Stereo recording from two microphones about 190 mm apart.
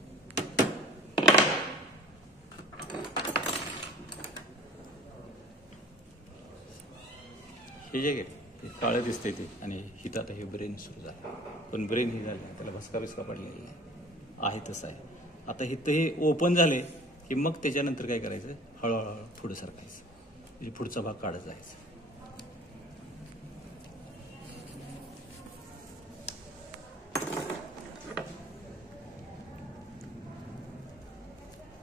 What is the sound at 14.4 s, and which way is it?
A man's voice, 40° left (ahead or behind).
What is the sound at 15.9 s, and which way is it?
A man's voice, 45° left (ahead or behind).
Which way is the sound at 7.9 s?
45° left (ahead or behind).